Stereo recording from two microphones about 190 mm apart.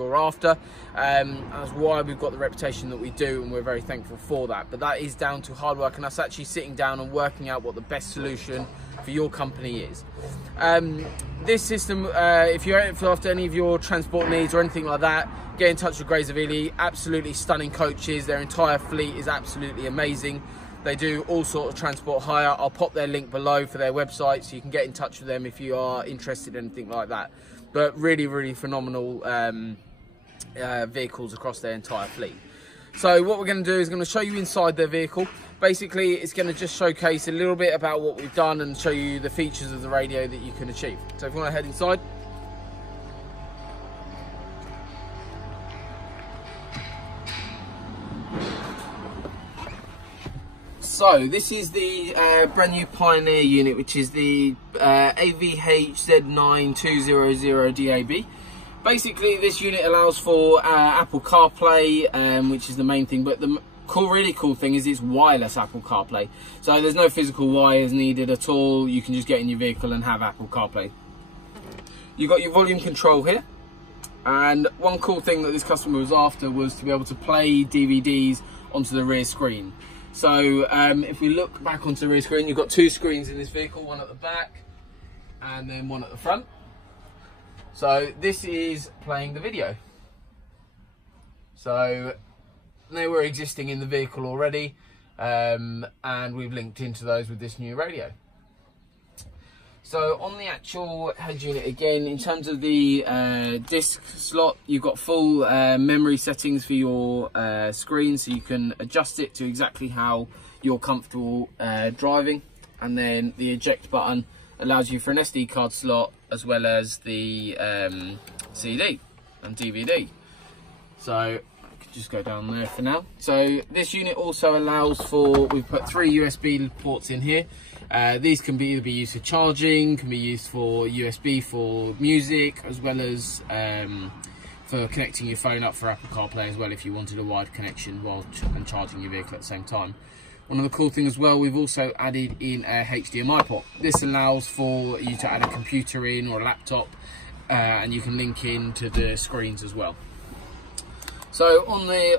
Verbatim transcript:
you're after. Um, that's why we've got the reputation that we do, and we're very thankful for that. But that is down to hard work and us actually sitting down and working out what the best solution for your company is. Um, this system, uh, if you're after any of your transport needs or anything like that, get in touch with Grazer Veely. Absolutely stunning coaches. Their entire fleet is absolutely amazing. They do all sorts of transport hire. I'll pop their link below for their website, so you can get in touch with them if you are interested in anything like that. But really, really phenomenal um, uh, vehicles across their entire fleet. So what we're going to do is going to show you inside their vehicle. Basically, it's going to just showcase a little bit about what we've done and show you the features of the radio that you can achieve. So if you want to head inside. So this is the uh, brand new Pioneer unit, which is the uh, A V H Z nine two hundred D A B. Basically, this unit allows for uh, Apple CarPlay, um, which is the main thing, but the cool, really cool thing is it's wireless Apple CarPlay. So there's no physical wires needed at all. You can just get in your vehicle and have Apple CarPlay. You've got your volume control here. And one cool thing that this customer was after was to be able to play D V Ds onto the rear screen. So um, if we look back onto the rear screen, you've got two screens in this vehicle, one at the back and then one at the front. So this is playing the video. So they were existing in the vehicle already, um, and we've linked into those with this new radio. So on the actual head unit, again, in terms of the uh, disc slot, you've got full uh, memory settings for your uh, screen, so you can adjust it to exactly how you're comfortable uh, driving. And then the eject button allows you for an S D card slot as well as the um, C D and D V D. So I could just go down there for now. So this unit also allows for, we've put three U S B ports in here. Uh, these can be either be used for charging, can be used for U S B for music, as well as um, for connecting your phone up for Apple CarPlay as well, if you wanted a wired connection while ch and charging your vehicle at the same time. One of the cool things as well, we've also added in a H D M I port. This allows for you to add a computer in or a laptop, uh, and you can link in to the screens as well. So on the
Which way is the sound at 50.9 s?
20° right (ahead or behind).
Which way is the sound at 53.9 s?
40° right (ahead or behind).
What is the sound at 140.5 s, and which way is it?
Speech, 50° right (ahead or behind).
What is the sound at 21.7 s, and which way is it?
Speech, centre (ahead or behind).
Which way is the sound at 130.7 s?
55° right (ahead or behind).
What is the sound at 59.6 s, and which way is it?
Speech, 30° right (ahead or behind).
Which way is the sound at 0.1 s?
Centre (ahead or behind).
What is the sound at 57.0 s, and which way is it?
Speech, 35° right (ahead or behind).